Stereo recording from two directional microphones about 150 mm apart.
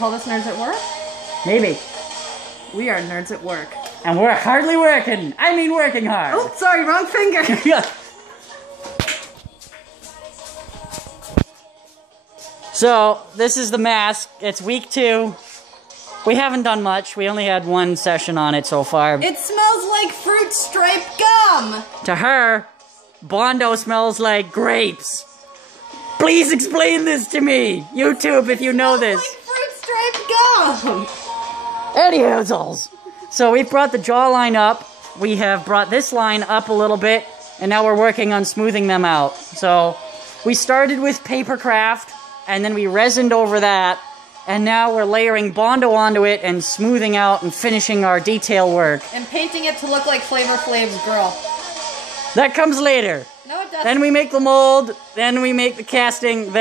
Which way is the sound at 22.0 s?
5° right (ahead or behind).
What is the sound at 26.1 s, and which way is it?
Speech, 5° right (ahead or behind).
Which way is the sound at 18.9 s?
5° right (ahead or behind).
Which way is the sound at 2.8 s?
15° left (ahead or behind).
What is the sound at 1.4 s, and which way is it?
Speech, 15° left (ahead or behind).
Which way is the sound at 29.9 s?
55° left (ahead or behind).